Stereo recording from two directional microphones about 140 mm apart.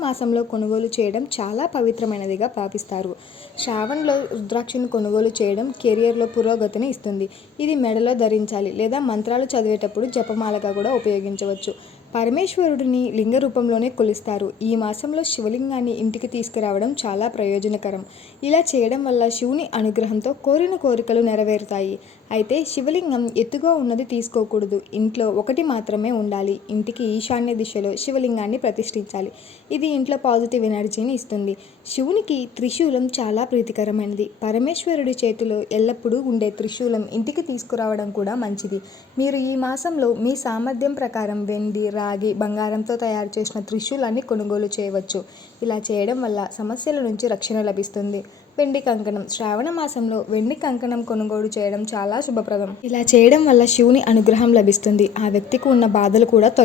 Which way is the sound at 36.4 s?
35° left (ahead or behind).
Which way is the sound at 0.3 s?
35° left (ahead or behind).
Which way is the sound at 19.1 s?
45° left (ahead or behind).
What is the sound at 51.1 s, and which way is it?
A woman's voice, 15° left (ahead or behind).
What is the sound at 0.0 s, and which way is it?
Speech, 45° left (ahead or behind).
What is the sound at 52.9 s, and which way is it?
A woman's voice, 65° left (ahead or behind).